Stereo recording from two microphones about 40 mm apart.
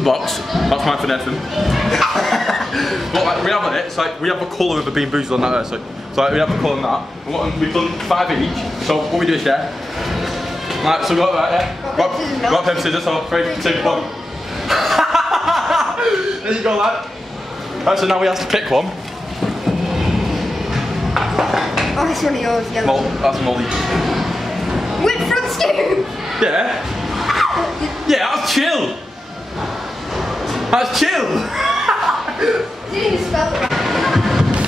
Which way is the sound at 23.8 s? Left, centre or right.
Centre.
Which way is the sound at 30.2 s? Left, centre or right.
Centre.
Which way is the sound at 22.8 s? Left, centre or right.
Centre.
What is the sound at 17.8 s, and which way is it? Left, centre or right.
A man's voice, centre.